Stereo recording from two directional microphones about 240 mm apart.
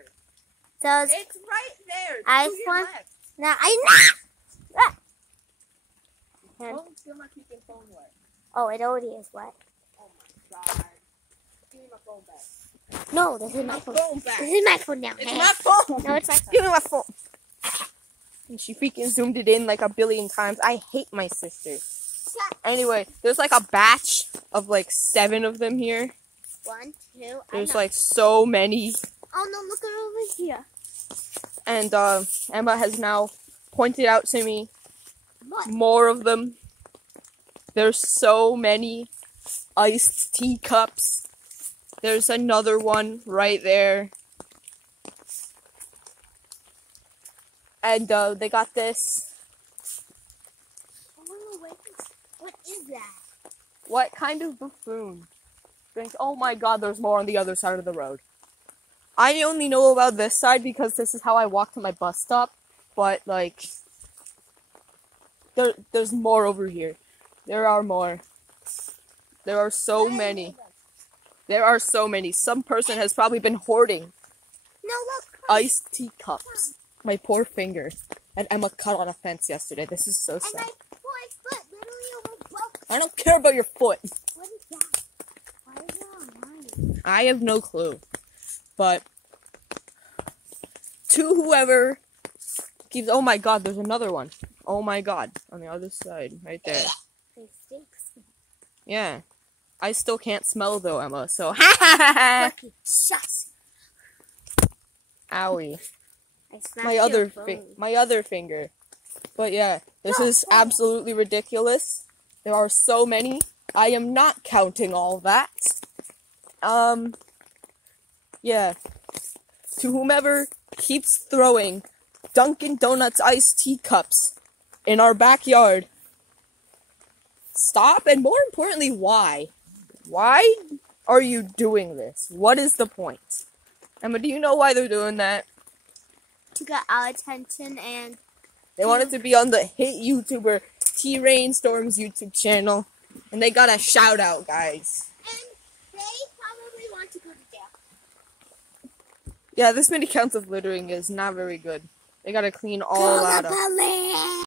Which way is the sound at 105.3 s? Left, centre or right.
Centre.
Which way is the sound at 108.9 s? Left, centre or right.
Left.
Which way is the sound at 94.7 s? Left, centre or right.
Centre.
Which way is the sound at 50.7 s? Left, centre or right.
Centre.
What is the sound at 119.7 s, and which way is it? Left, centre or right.
Speech, centre.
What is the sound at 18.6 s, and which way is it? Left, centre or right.
Speech, centre.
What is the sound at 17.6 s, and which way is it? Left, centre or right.
Dog, centre.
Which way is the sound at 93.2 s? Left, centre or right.
Centre.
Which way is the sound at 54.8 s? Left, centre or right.
Centre.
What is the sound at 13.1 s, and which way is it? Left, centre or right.
Speech, centre.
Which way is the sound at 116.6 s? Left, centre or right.
Centre.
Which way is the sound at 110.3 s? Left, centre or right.
Left.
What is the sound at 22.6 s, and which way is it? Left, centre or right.
Speech, centre.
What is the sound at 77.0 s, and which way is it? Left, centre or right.
Speech, left.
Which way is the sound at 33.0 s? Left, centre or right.
Centre.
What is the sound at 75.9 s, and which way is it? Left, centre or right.
Speech, centre.